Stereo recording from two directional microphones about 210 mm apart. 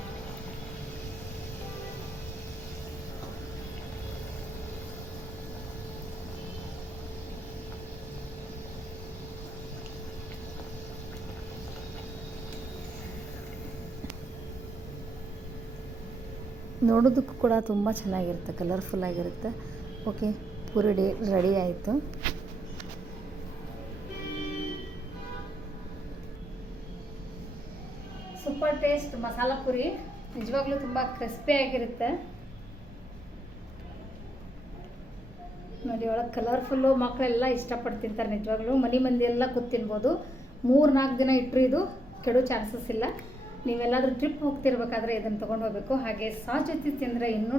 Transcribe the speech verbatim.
ನೋಡೋದಕ್ಕೂ ಕೂಡ ತುಂಬ ಚೆನ್ನಾಗಿರುತ್ತೆ, ಕಲರ್ಫುಲ್ ಆಗಿರುತ್ತೆ. ಓಕೆ, ಪೂರಿ ಡೇ ರೆಡಿ ಆಯಿತು. ಸೂಪರ್ ಟೇಸ್ಟ್ ಮಸಾಲ ಪೂರಿ, ನಿಜವಾಗ್ಲೂ ತುಂಬ ಕ್ರಿಸ್ಪಿಯಾಗಿರುತ್ತೆ ನೋಡಿ. ಒಳಗೆ ಕಲರ್ಫುಲ್ಲು, ಮಕ್ಕಳೆಲ್ಲ ಇಷ್ಟಪಟ್ಟು ತಿಂತಾರೆ ನಿಜವಾಗ್ಲೂ. ಮನೆ ಮಂದಿ ಎಲ್ಲ ಕೂತು ತಿನ್ಬೋದು. ಮೂರು ನಾಲ್ಕು ದಿನ ಇಟ್ಟರು ಇದು ಕೆಡೋ ಚಾನ್ಸಸ್ ಇಲ್ಲ. ನೀವೆಲ್ಲಾದರೂ ಟ್ರಿಪ್ ಹೋಗ್ತಿರ್ಬೇಕಾದ್ರೆ ಇದನ್ನು ತೊಗೊಂಡು ಹೋಗಬೇಕು. ಹಾಗೆ ಸಾಸ್ ಜೊತೆ ತಿಂದರೆ ಇನ್ನೂ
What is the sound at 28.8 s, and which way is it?
A woman's voice, 10° left (ahead or behind).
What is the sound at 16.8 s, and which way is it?
A woman's voice, 10° right (ahead or behind).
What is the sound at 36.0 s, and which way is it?
A woman's voice, 5° left (ahead or behind).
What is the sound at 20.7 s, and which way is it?
A woman's voice, 15° right (ahead or behind).